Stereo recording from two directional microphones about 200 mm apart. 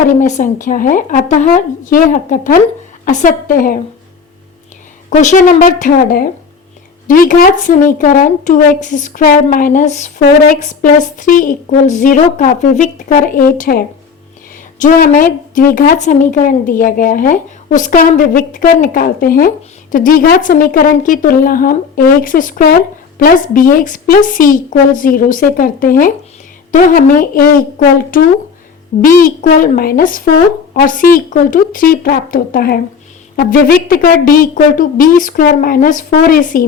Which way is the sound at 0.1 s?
40° left (ahead or behind).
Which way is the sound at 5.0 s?
35° left (ahead or behind).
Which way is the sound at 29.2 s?
45° left (ahead or behind).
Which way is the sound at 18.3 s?
45° left (ahead or behind).